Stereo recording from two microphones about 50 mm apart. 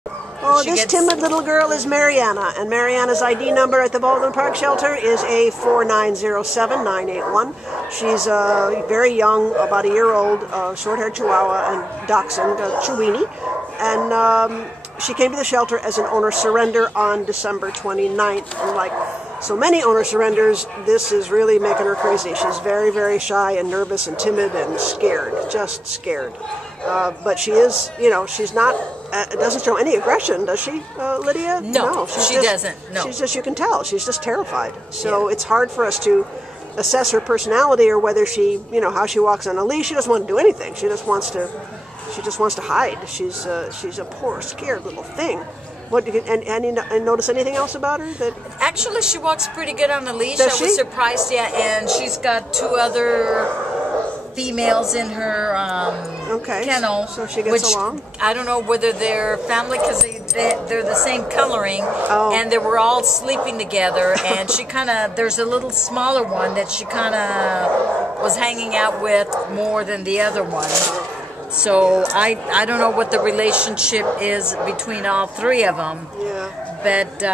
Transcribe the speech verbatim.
Oh, this gets... timid little girl is Mariana, and Mariana's I D number at the Baldwin Park shelter is A four nine zero seven nine eight one. She's uh, very young, about a year old, uh, short-haired Chihuahua and Dachshund, uh, Chiweenie, and um, she came to the shelter as an owner surrender on December twenty-ninth, and like so many owner surrenders, this is really making her crazy. She's very, very shy and nervous and timid and scared, just scared. Uh, but she is, you know, she's not, uh, doesn't show any aggression, does she, uh, Lydia? No, no she's she just, doesn't, no. She's just, you can tell, she's just terrified. So yeah. It's hard for us to assess her personality or whether she, you know, how she walks on a leash. She doesn't want to do anything. She just wants to, she just wants to hide. She's, uh, she's a poor, scared little thing. What, and, and you and notice anything else about her? That actually, she walks pretty good on the leash. Does I she? was surprised, yeah, and she's got two other females in her um, okay, kennel. So she gets which, along? I don't know whether they're family because they, they, they're the same coloring, oh. and they were all sleeping together, and she kind of, there's a little smaller one that she kind of was hanging out with more than the other one. So I, I don't know what the relationship is between all three of them. Yeah. But... Uh,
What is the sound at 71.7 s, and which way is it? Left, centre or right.
Speech, right.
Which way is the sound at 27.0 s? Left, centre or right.
Centre.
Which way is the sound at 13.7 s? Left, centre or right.
Centre.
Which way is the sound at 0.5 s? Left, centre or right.
Centre.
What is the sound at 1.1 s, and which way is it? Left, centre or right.
Speech, centre.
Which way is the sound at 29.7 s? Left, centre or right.
Centre.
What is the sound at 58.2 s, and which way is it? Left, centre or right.
Speech, right.